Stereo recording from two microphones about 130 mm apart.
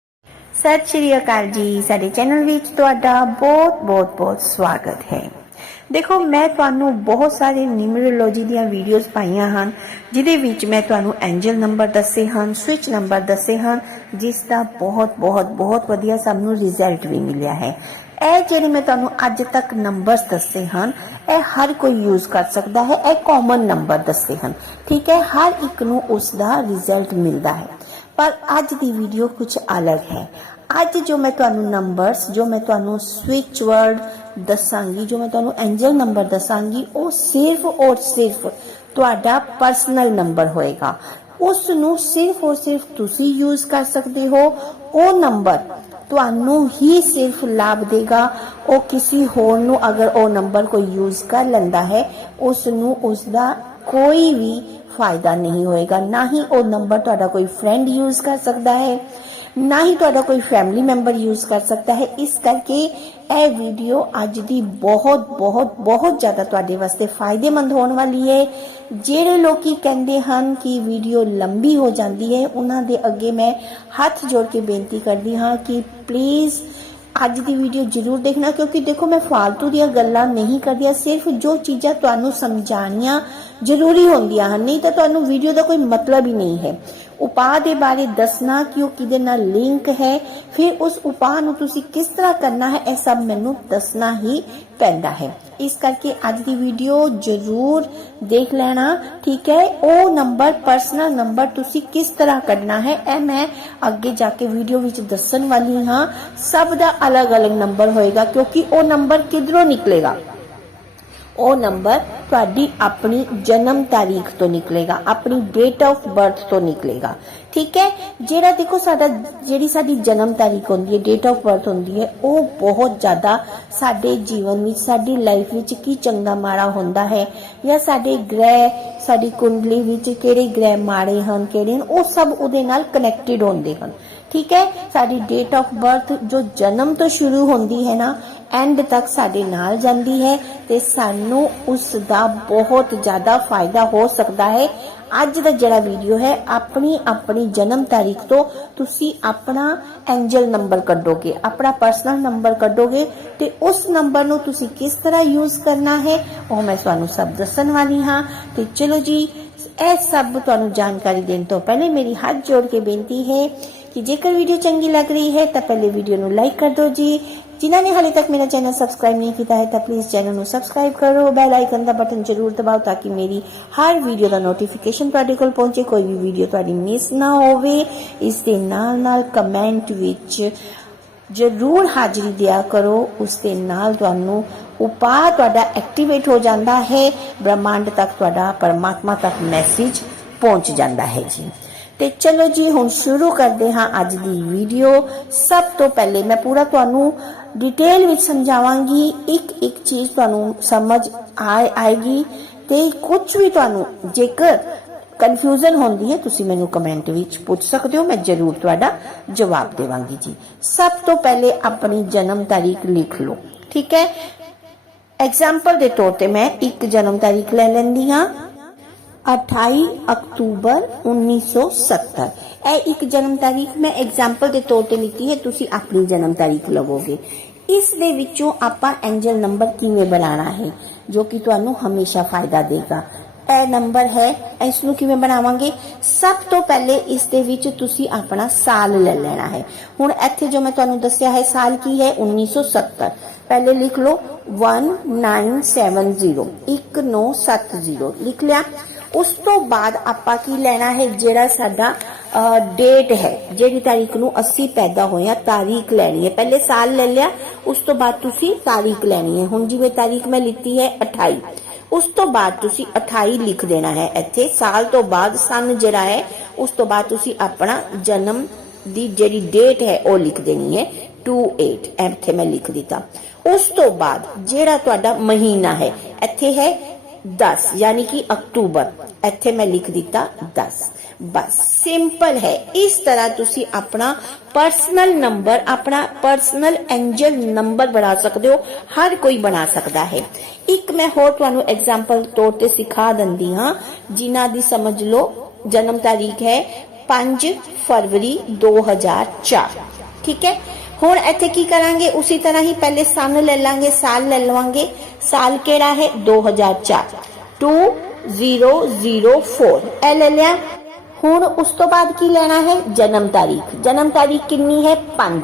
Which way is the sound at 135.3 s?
20° right (ahead or behind).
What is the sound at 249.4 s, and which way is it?
A woman's voice, 20° left (ahead or behind).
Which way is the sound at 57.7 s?
20° right (ahead or behind).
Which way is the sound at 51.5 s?
35° right (ahead or behind).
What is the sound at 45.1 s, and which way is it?
A woman's voice, 15° right (ahead or behind).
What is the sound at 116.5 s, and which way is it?
A woman's voice, centre (ahead or behind).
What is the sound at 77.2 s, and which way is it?
A woman's voice, 25° right (ahead or behind).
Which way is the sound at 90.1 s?
25° right (ahead or behind).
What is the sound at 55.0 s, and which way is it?
A woman's voice, 25° right (ahead or behind).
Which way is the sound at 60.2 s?
20° right (ahead or behind).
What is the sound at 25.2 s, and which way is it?
A woman's voice, 30° right (ahead or behind).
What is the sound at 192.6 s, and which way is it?
A woman's voice, 25° right (ahead or behind).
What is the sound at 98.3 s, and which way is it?
A woman's voice, 10° right (ahead or behind).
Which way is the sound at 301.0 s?
5° left (ahead or behind).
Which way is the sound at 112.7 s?
20° right (ahead or behind).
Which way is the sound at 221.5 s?
25° left (ahead or behind).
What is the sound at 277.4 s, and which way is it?
A woman's voice, 15° left (ahead or behind).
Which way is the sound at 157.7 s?
15° right (ahead or behind).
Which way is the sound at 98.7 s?
35° right (ahead or behind).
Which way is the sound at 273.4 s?
5° left (ahead or behind).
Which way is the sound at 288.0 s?
10° left (ahead or behind).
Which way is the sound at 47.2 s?
40° right (ahead or behind).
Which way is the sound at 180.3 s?
20° right (ahead or behind).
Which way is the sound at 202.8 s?
20° right (ahead or behind).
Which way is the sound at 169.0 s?
20° right (ahead or behind).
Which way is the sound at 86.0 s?
15° right (ahead or behind).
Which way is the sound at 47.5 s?
20° right (ahead or behind).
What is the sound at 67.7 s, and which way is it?
A woman's voice, 30° right (ahead or behind).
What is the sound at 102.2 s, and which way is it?
A woman's voice, 10° right (ahead or behind).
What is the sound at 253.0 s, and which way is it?
A woman's voice, 15° left (ahead or behind).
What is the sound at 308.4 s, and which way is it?
A woman's voice, 15° left (ahead or behind).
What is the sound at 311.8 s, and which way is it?
A woman's voice, 20° left (ahead or behind).